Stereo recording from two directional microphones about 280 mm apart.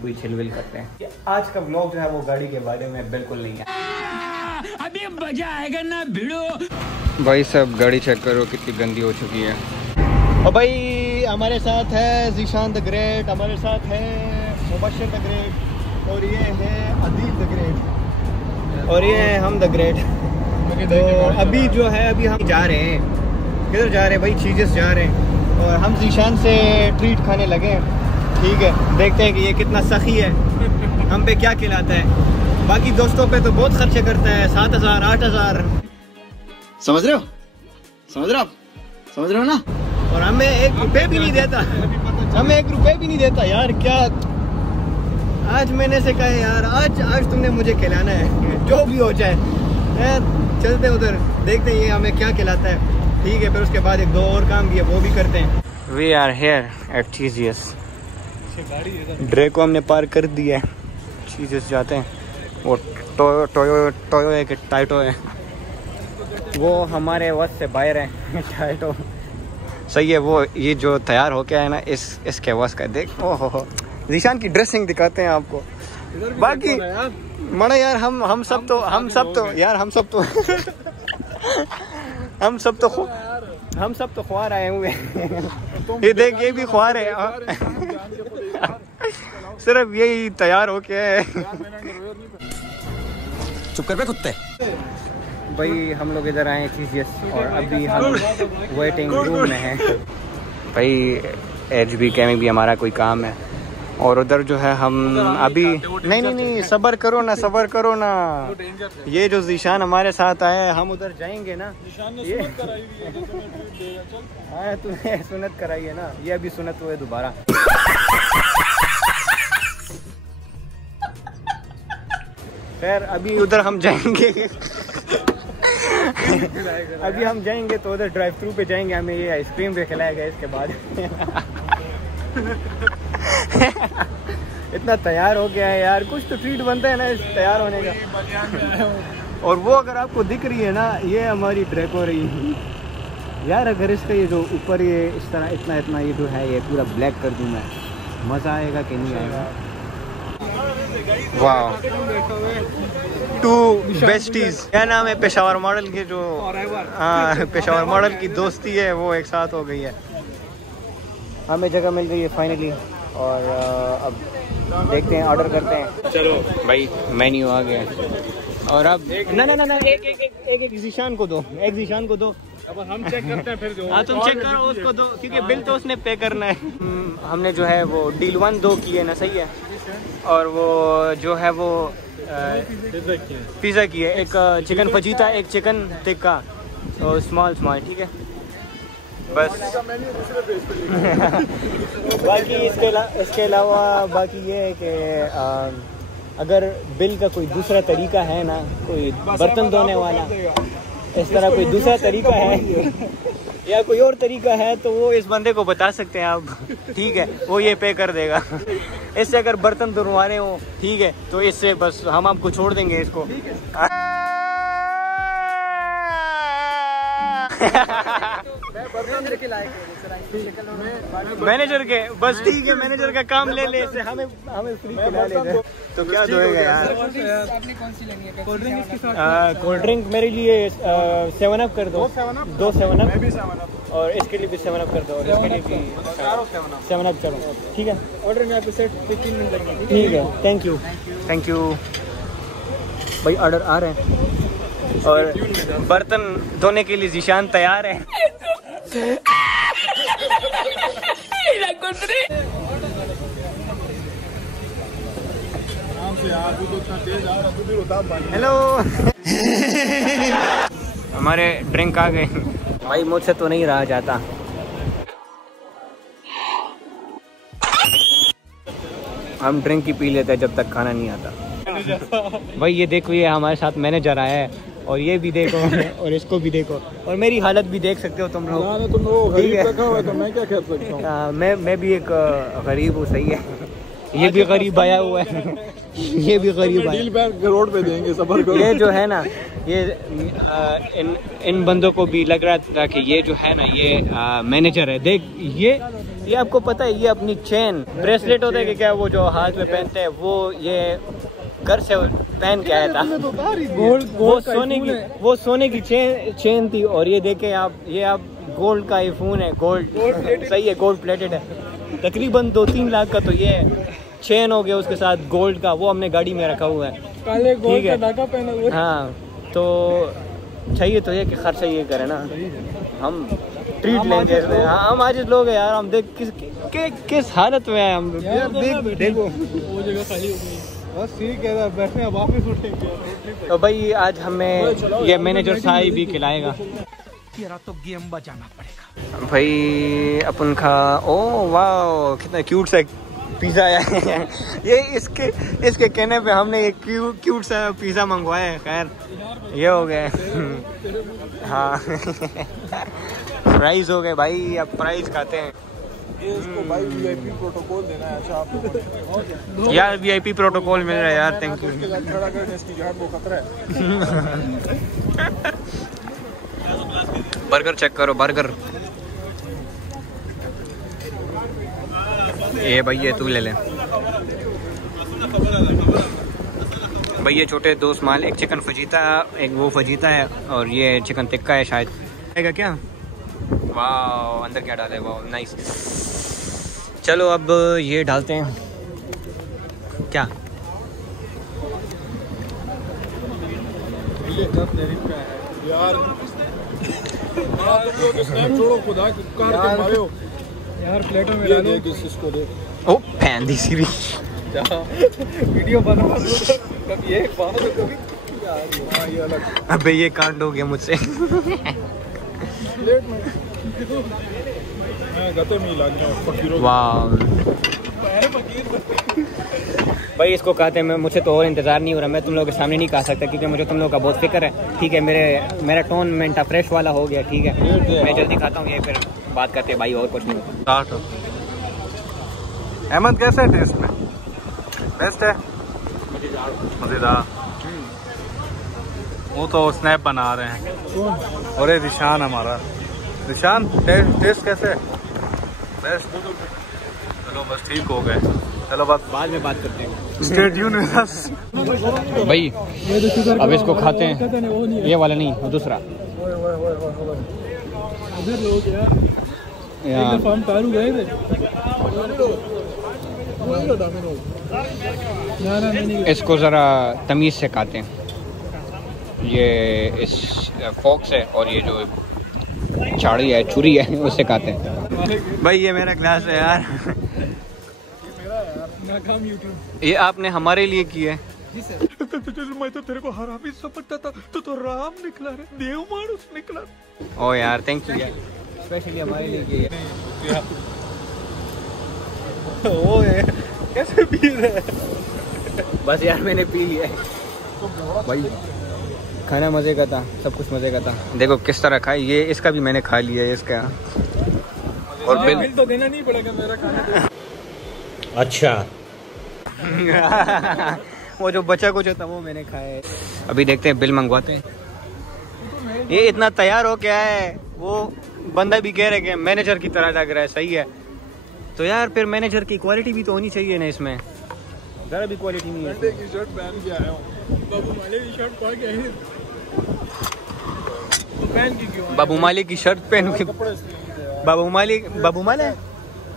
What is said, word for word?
कोई छिलबिल करते हैं। आज का व्लॉग जो है वो गाड़ी के बारे में बिल्कुल नहीं है। अभी मजा आएगा ना भिड़ो। भाई सब गाड़ी चेक करो कितनी गंदी हो चुकी है। और भाई हमारे साथ है ज़ीशान द ग्रेट, हमारे साथ है मुबशर द ग्रेट, और ये है अदील द ग्रेट, और ये है हम द ग्रेट। तो अभी जो है अभी हम जा रहे हैं, किधर जा रहे हैं भाई? चीजेस जा रहे हैं, और हम ज़ीशान से ट्रीट खाने लगे हैं। ठीक है, देखते हैं कि ये कितना सखी है, हम पे क्या खिलाता है। बाकी दोस्तों पे तो बहुत खर्चे करता है, सात हजार आठ हजार समझ रहे हो समझ रहे हो आप समझ रहे हो ना। और हमें एक रुपए भी नहीं देता, हमें एक रुपए भी नहीं देता यार। क्या आज मैंने से कहा यार आज आज तुमने मुझे खिलाना है, जो भी हो जाए यार। चलते हैं उधर, देखते हैं ये हमें क्या खिलाता है। ठीक है, फिर उसके बाद एक दो और काम भी है, वो भी करते हैं। We are here at Cheesious. Drake को हमने पार कर दिया है, चीजेस जाते हैं। वो टोयो टोयो टोयो है कि टाइटो है, वो हमारे वक्त से बाहर है। टाइटो सही है, वो ये जो तैयार होके आया ना इस इसके वस्त का। देख ओहो हो, ज़ीशान की ड्रेसिंग दिखाते हैं आपको। बाकी मना यार हम हम सब तो हम सब तो यार हम सब तो हम सब तो हम सब तो ख्वार आए हुए हैं। ये देख ये भी ख्वार है, सिर्फ यही तैयार होके है। चुप कर बे कुत्ते। भाई हम लोग इधर आए चीज़, और अभी हम वेटिंग रूम में हैं। भाई एच बी के में भी हमारा कोई काम है, और उधर जो है हम अभी नहीं नहीं नहीं सब्र करो ना सब्र करो ना। ये जो ज़ीशान हमारे साथ आया है, हम उधर जाएंगे ना। ये हाँ तूने सुन्नत कराई है ना, ये अभी सुन्नत हुए दोबारा। खैर अभी उधर हम जाएंगे अभी हम जाएंगे तो उधर ड्राइव थ्रू पे जाएंगे, हमें ये आइसक्रीम भी खिलाएगा इसके बाद। इतना तैयार हो गया है यार, कुछ तो ट्रीट बनता है ना इस तैयार होने का। और वो अगर आपको दिख रही है ना, ये हमारी ड्रेक हो रही है यार। अगर इसका ये जो ऊपर ये इस तरह इतना इतना ये जो है ये पूरा ब्लैक कर दूँ मैं, मज़ा आएगा कि नहीं आएगा? वाह, टू बेस्टीज। क्या नाम है पेशावर मॉडल के जो, हाँ पेशावर मॉडल की दोस्ती है वो एक साथ हो गई है। हमें जगह मिल गई है फाइनली, और अब देखते हैं ऑर्डर करते हैं। चलो भाई मेन्यू आ गया, और अब ना ना ना एक एक एक एक ज़ीशान को दो, एक ज़ीशान को दो। अब हम चेक करते हैं फिर जो। हाँ तुम चेक करो, उसको दो, क्योंकि बिल तो उसने पे करना है। हमने जो है वो डील वन दो की है ना, सही है। और वो जो है वो पिज़्ज़ा की है, एक चिकन फजीता, एक चिकन टिक्का, तो स्मॉल स्मॉल। ठीक है बस। बाकी इसके इसके अलावा बाकी ये है कि अगर बिल का कोई दूसरा तरीका है ना, कोई बर्तन धोने वाला इस तरह कोई दूसरा तरीका है या कोई और तरीका है, तो वो इस बंदे को बता सकते हैं आप। ठीक है, वो ये पे कर देगा। इससे अगर बर्तन धुलवाने हो, ठीक है, तो इससे बस हम आपको छोड़ देंगे इसको। मैनेजर के बस, ठीक है, मैनेजर का काम ले ले, इससे हमें हमें फ्री खिला लेगा। तो क्या धोएगा यार? आपने कौन सी लेनी है? कोल्ड ड्रिंक इसके साथ? कोल्ड ड्रिंक मेरे लिए सेवन अप कर दो, दो सेवन अप, और इसके लिए भी सेवन अप कर दो, और इसके लिए भी सेवन अप करो। ठीक है, ऑर्डर में आपको सेट फिफ्टीन मिनट लगेंगे। ठीक है, थैंक यू थैंक यू भाई। ऑर्डर आ रहे हैं, और बर्तन धोने के लिए ज़ीशान तैयार है। हेलो हमारे ड्रिंक आ गए भाई, मुझसे तो नहीं रहा जाता। हम ड्रिंक ही पी लेते हैं जब तक खाना नहीं आता। भाई ये देखो, ये हमारे साथ मैनेजर आया है, और ये भी देखो और इसको भी देखो, और मेरी हालत भी देख सकते हो तुम लोग। तुम लोग गरीब रखा हुआ है, तो मैं क्या कर सकता हूँ? मैं मैं भी एक गरीब हूँ, सही है। ये भी गरीब आया हुआ है। ये भी गरीब आया, रोड पे देंगे सफर को। ये जो है ना, ये आ, इन इन बंदों को भी लग रहा था कि ये जो है ना ये मैनेजर है। देख ये ये आपको पता है, ये अपनी चेन ब्रेसलेट होता है कि क्या, वो जो हाथ में पहनते हैं, वो ये घर से पहन के आया था। गोल्ड वो सोने की वो सोने की चेन चेन थी। और ये देखें आप, ये आप गोल्ड का आईफोन है, गोल्ड सही है, गोल्ड प्लेटेड है। तकरीबन दो तीन लाख का तो ये चेन हो गया, उसके साथ गोल्ड का, वो हमने गाड़ी में रखा हुआ है। काले गोल्ड का धागा पहना हुआ है। हाँ, तो चाहिए तो ये कि खर्चा ये करे ना, हम ट्रीट लेंगे। हाँ, हम आज लोग हैं यार, हम देख किस कि, किस हालत में है हम। देख देखो वो जगह खाली हो गई, बस ठीक है, बैठे अब वापस उठेंगे। तो भाई आज हमें ये मैनेजर साहब भी खिलाएगा। तेरा तो गेम बजाना पड़ेगा भाई अपन का। ओ वाह, कितना क्यूट सा पिज़्ज़ा है। ये इसके इसके कहने पे हमने एक क्यू, क्यूट सा पिज़्ज़ा मंगवाया है। खैर ये हो गए। हाँ प्राइस हो गए भाई, अब प्राइस खाते हैं। इसको भाई वीआईपी प्रोटोकॉल देना है। अच्छा आपको यार वीआईपी प्रोटोकॉल मिल रहा है यार, थैंक यू। खड़ा करने इसकी जान को खतरा है। बर्गर चेक करो, बर्गर। ये भैया तू ले ले भैया, छोटे दो स्माल, एक चिकन फजीता, एक वो फजीता है, और ये चिकन टिक्का है शायद। आएगा क्या? वाह, अंदर क्या डाले? वाह नाइस। चलो अब ये डालते हैं क्या? यार छोड़ो खुदा यार, यार प्लेटों में डालो इसको। देख ओ पैन दी सी वीडियो बना कभी ये बात कभी यार, ये अलग। अबे ये कांड हो गया मुझसे। प्लेट में हां गते में लग गया फकीरों। वाह भाई, इसको कहते हैं, मैं मुझे तो और इंतज़ार नहीं हो रहा, मैं तुम लोगों के सामने नहीं कहा सकता क्योंकि मुझे तुम लोगों का बहुत फिक्र है। ठीक है, मेरे मेरा टोन मेंटा फ्रेश वाला हो गया। ठीक है, मैं जल्दी खाता हूँ, ये फिर बात करते हैं भाई, और कुछ नहीं होता। अहमद कैसा है टेस्ट में? बेस्ट है, मज़ेदार। वो तो स्नैप बना रहे हैं। और ये रिशान हमारा, रिशान टेस्ट, टेस्ट कैसे है? बेस्ट। चलो बस ठीक हो गए, चलो बात बाद में बात करते हैं। स्टे ट्यून विद अस भाई। अब इसको खाते हैं, ये वाला नहीं, वो दूसरा यार। इसको ज़रा तमीज़ से खाते हैं। ये इस फोक से, और ये जो चाड़ी है, छुरी है, उससे खाते हैं भाई। ये मेरा ग्लास है यार, ये आपने हमारे लिए किया है। मैं तो तेरे को हरामी समझता था, तो तो राम निकला रे, देव मानुस निकला। ओ यार थैंक यू यार, स्पेशली हमारे लिए किया है। ओ यार कैसे पी रहे हैं? बस यार मैंने पी लिया है भाई। खाना मज़े का था, सब कुछ मज़े का था। देखो किस तरह खाए, ये इसका भी मैंने खा लिया है इसका। और बिल तो देना नहीं पड़ेगा मेरा खाना। अच्छा वो जो बचा कुछ था वो मैंने खाया है। अभी देखते हैं, बिल मंगवाते हैं। ये इतना तैयार हो क्या है, वो बंदा भी कह रहा है कि मैनेजर की तरह लग रहा है। सही है, तो यार फिर मैनेजर की क्वालिटी भी तो होनी चाहिए ना इसमें। ज़रा भी क्वालिटी नहीं है। की शर्ट पहन के आया हूं, बाबू मालिक की शर्ट पहन के आया। तो पहन के क्यों? बाबू मालिक की शर्ट पहन के, बाबू मालिक बाबू मालिक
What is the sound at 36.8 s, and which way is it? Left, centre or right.
Speech, centre.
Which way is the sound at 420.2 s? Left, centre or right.
Centre.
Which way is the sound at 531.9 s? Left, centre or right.
Centre.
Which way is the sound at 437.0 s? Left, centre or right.
Centre.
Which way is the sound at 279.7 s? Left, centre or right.
Centre.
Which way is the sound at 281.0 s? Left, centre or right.
Centre.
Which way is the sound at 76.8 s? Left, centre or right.
Centre.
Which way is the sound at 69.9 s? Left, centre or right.
Centre.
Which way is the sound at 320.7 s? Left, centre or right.
Centre.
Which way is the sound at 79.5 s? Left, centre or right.
Left.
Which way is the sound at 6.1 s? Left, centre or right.
Centre.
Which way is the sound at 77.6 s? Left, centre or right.
Centre.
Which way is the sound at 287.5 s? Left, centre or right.
Centre.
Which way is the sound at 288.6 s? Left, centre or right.
Centre.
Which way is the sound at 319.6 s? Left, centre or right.
Centre.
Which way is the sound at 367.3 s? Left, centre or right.
Centre.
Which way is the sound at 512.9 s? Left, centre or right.
Centre.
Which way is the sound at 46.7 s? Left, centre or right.
Centre.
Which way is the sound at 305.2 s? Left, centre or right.
Centre.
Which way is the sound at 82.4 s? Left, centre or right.
Centre.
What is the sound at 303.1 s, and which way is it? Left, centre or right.
Speech, centre.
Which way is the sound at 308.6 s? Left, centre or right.
Centre.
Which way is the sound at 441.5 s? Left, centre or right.
Centre.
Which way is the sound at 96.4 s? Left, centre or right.
Centre.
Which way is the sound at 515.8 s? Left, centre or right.
Centre.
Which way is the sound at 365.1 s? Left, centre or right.
Centre.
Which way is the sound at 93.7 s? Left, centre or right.
Centre.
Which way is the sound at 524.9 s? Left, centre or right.
Centre.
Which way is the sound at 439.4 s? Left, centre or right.
Centre.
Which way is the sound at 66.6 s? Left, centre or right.
Centre.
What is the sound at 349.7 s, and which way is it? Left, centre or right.
Speech, centre.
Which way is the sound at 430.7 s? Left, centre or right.
Centre.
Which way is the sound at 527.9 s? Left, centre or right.
Right.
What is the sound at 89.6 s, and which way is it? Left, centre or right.
Speech, centre.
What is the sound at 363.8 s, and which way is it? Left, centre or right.
Speech, centre.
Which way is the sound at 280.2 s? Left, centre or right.
Centre.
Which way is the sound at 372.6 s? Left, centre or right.
Centre.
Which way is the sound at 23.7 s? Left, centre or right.
Centre.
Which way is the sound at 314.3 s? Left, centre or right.
Centre.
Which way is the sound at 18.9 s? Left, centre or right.
Centre.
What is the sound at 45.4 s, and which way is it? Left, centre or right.
Speech, centre.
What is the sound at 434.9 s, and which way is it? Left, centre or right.
Speech, centre.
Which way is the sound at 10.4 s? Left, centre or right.
Centre.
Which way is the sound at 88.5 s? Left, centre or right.
Centre.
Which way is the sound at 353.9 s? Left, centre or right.
Centre.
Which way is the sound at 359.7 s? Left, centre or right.
Centre.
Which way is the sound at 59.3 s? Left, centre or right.
Centre.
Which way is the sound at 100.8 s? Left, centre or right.
Centre.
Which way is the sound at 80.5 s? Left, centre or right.
Left.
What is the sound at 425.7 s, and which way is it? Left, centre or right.
Speech, left.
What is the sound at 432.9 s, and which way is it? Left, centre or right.
Speech, centre.